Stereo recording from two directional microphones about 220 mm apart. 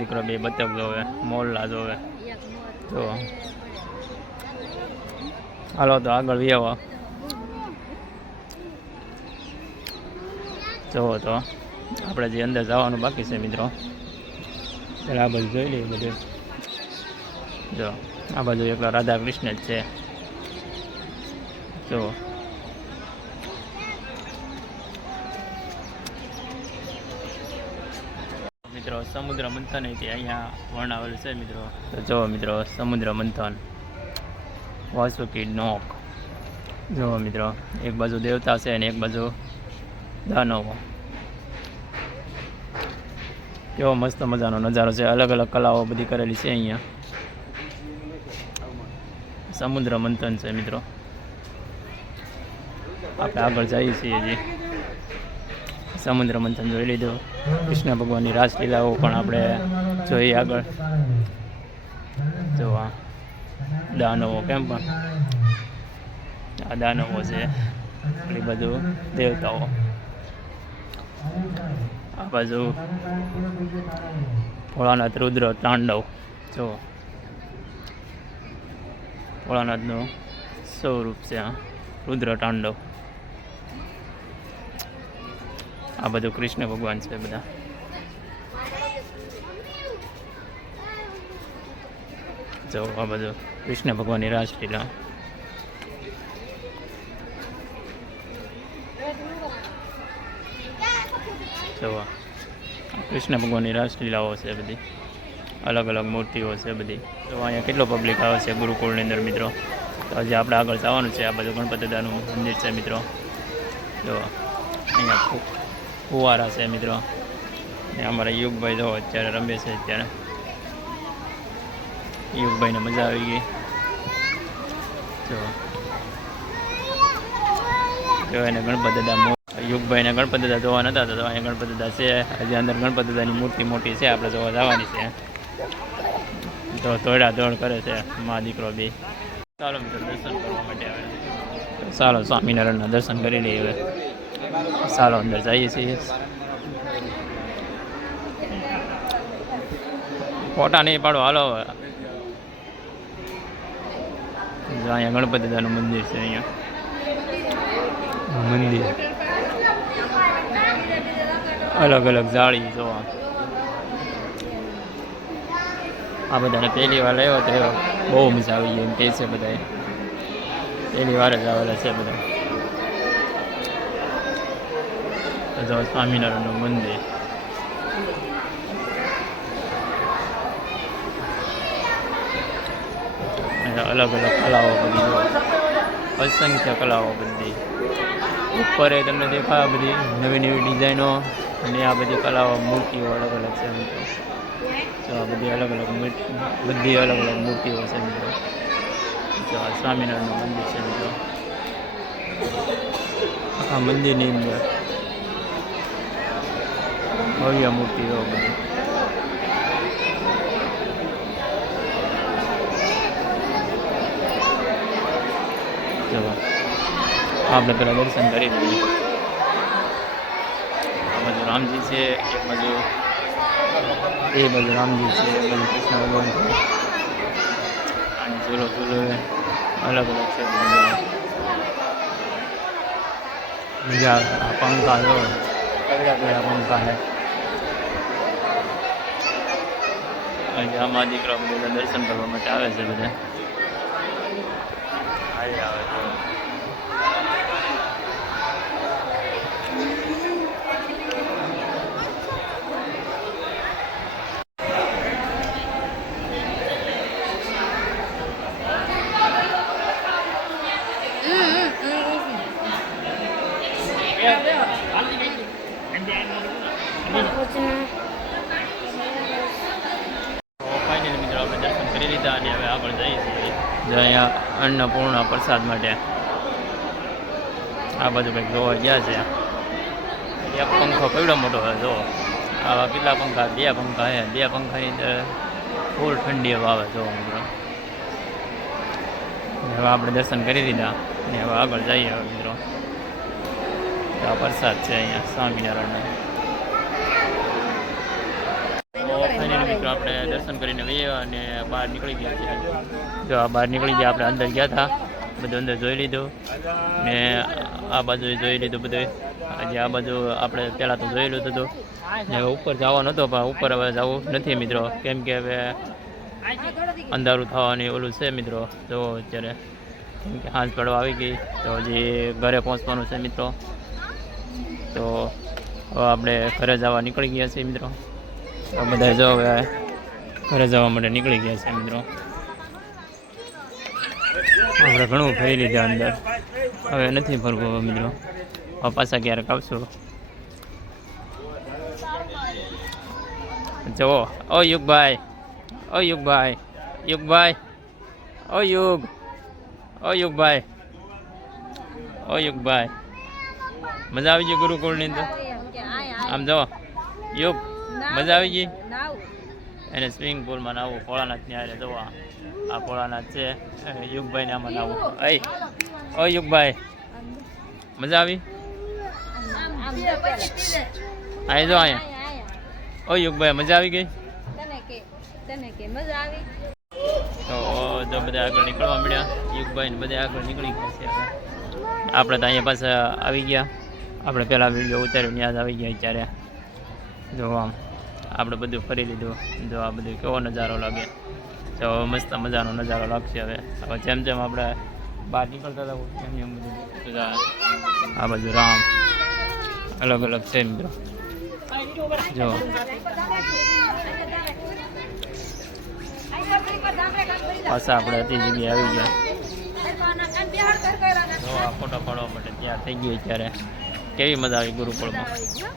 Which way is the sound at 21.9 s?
5° right (ahead or behind).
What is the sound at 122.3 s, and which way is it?
Speech, centre (ahead or behind).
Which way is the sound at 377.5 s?
Centre (ahead or behind).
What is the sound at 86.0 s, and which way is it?
Speech, 5° right (ahead or behind).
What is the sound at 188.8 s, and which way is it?
Speech, 5° right (ahead or behind).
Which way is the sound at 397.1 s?
20° right (ahead or behind).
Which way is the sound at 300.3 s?
Centre (ahead or behind).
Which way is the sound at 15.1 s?
30° right (ahead or behind).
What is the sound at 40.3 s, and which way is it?
Speech, 10° right (ahead or behind).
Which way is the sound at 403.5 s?
25° right (ahead or behind).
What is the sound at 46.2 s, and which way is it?
Speech, 5° right (ahead or behind).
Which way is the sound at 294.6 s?
10° right (ahead or behind).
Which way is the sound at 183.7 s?
5° right (ahead or behind).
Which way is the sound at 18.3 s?
20° right (ahead or behind).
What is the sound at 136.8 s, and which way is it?
Speech, 5° right (ahead or behind).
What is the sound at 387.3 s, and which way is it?
Speech, 15° right (ahead or behind).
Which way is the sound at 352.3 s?
5° right (ahead or behind).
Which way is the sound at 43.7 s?
Centre (ahead or behind).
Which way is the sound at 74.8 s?
15° right (ahead or behind).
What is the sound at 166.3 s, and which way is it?
Speech, 10° right (ahead or behind).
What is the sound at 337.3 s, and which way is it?
A man's voice, 25° right (ahead or behind).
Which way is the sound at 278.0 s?
10° right (ahead or behind).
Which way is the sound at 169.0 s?
15° right (ahead or behind).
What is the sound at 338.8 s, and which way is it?
Speech, centre (ahead or behind).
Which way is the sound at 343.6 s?
10° right (ahead or behind).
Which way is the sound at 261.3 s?
40° right (ahead or behind).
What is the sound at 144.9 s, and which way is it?
Speech, 10° right (ahead or behind).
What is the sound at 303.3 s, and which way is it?
Speech, 5° right (ahead or behind).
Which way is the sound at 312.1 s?
25° right (ahead or behind).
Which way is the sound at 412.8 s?
10° right (ahead or behind).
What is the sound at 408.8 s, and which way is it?
A child's voice, 45° right (ahead or behind).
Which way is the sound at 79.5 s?
Centre (ahead or behind).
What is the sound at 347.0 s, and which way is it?
Speech, 5° right (ahead or behind).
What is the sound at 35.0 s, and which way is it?
Speech, 10° right (ahead or behind).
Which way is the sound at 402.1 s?
30° right (ahead or behind).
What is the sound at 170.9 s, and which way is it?
Speech, 15° right (ahead or behind).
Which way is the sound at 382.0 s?
10° right (ahead or behind).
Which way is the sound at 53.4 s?
15° right (ahead or behind).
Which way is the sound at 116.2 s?
20° right (ahead or behind).